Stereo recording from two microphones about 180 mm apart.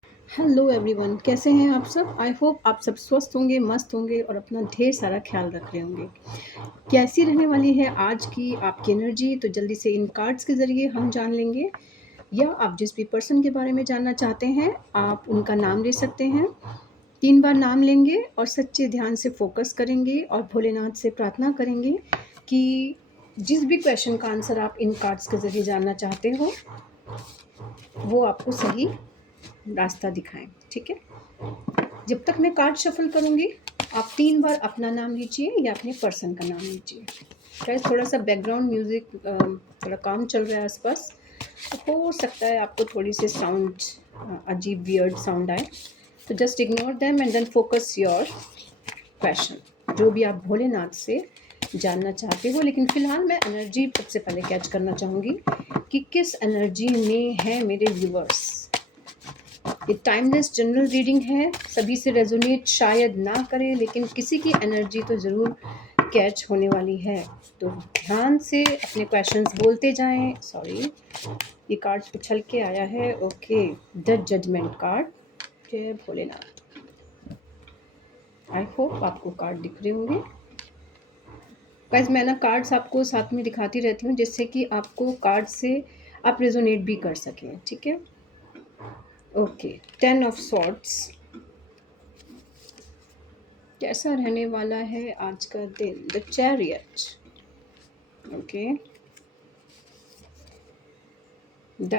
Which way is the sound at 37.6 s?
55° left (ahead or behind).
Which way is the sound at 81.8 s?
50° left (ahead or behind).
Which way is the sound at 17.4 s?
50° left (ahead or behind).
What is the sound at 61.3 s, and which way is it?
Speech, 45° left (ahead or behind).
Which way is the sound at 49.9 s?
50° left (ahead or behind).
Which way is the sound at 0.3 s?
55° left (ahead or behind).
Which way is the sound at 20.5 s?
50° left (ahead or behind).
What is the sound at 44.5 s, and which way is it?
Speech, 50° left (ahead or behind).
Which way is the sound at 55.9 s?
50° left (ahead or behind).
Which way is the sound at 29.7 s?
50° left (ahead or behind).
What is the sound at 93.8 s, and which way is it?
A woman's voice, 50° left (ahead or behind).